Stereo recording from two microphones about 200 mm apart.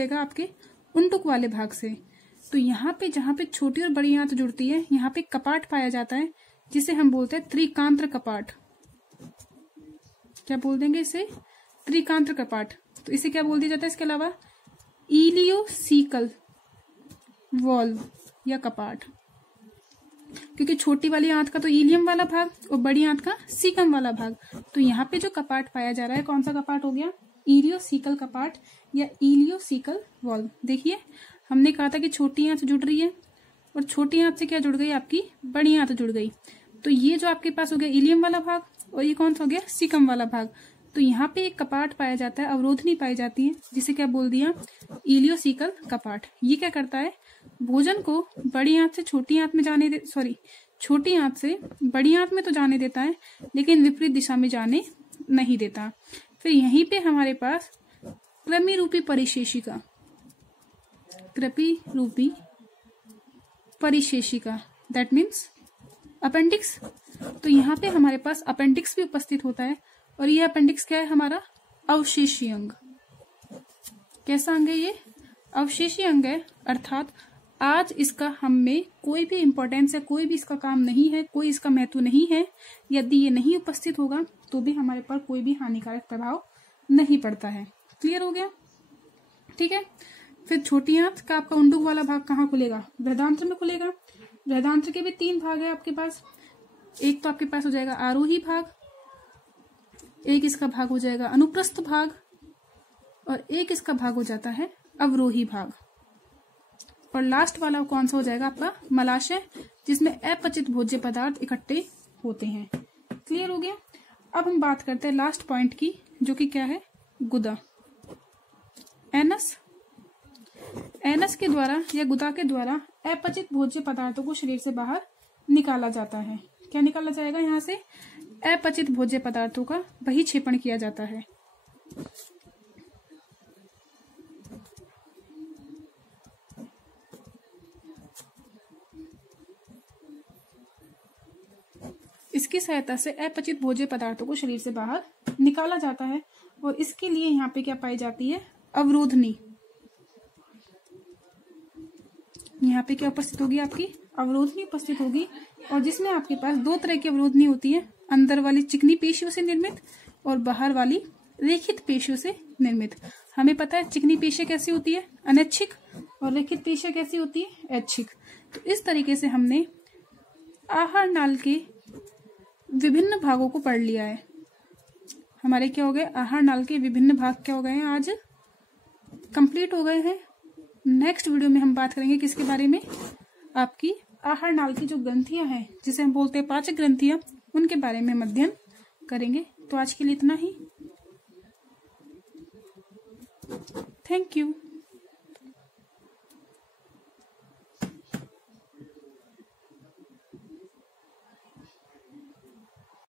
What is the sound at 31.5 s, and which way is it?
A woman's voice, 10° left (ahead or behind).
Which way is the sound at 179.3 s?
10° left (ahead or behind).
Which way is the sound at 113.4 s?
20° left (ahead or behind).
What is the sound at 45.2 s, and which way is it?
A woman's voice, 5° left (ahead or behind).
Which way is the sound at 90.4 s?
15° left (ahead or behind).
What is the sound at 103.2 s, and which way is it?
Speech, 20° left (ahead or behind).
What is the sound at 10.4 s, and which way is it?
A woman's voice, 5° left (ahead or behind).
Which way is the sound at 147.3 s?
5° left (ahead or behind).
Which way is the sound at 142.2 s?
Centre (ahead or behind).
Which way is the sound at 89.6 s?
15° left (ahead or behind).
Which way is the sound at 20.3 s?
5° left (ahead or behind).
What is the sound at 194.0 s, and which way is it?
Speech, centre (ahead or behind).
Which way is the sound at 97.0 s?
10° left (ahead or behind).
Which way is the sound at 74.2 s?
10° left (ahead or behind).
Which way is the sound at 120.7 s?
Centre (ahead or behind).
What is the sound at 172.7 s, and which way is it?
A woman's voice, 10° left (ahead or behind).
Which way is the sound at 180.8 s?
10° left (ahead or behind).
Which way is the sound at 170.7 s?
5° left (ahead or behind).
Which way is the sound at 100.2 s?
20° left (ahead or behind).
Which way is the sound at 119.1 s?
5° left (ahead or behind).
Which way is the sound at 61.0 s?
10° left (ahead or behind).